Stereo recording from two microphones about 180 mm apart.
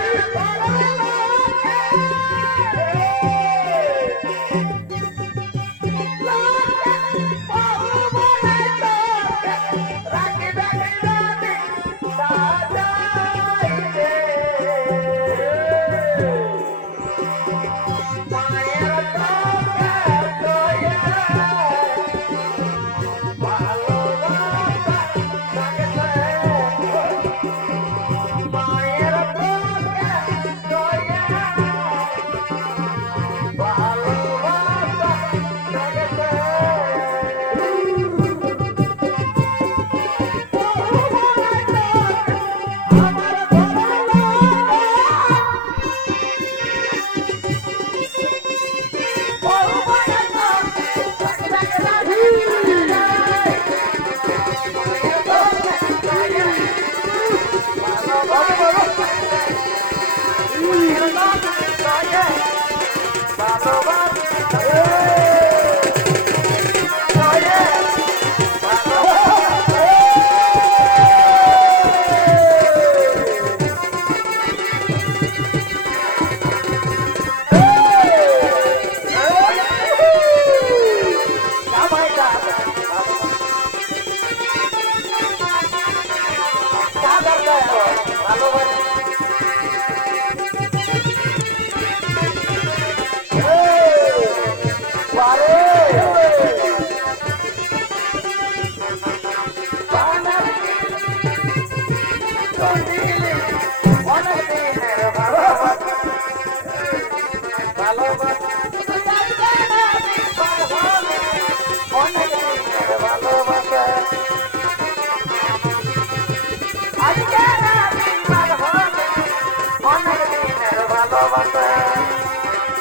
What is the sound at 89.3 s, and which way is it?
Music, 55° right (ahead or behind).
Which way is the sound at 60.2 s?
50° right (ahead or behind).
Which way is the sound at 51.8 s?
55° right (ahead or behind).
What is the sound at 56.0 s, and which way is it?
Music, 55° right (ahead or behind).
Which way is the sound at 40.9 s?
50° right (ahead or behind).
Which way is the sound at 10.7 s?
45° right (ahead or behind).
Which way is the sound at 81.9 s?
40° right (ahead or behind).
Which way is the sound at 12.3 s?
45° right (ahead or behind).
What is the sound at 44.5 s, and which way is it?
Music, 45° right (ahead or behind).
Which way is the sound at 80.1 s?
60° right (ahead or behind).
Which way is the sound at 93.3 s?
50° right (ahead or behind).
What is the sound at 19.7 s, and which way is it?
Music, 50° right (ahead or behind).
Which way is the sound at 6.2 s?
50° right (ahead or behind).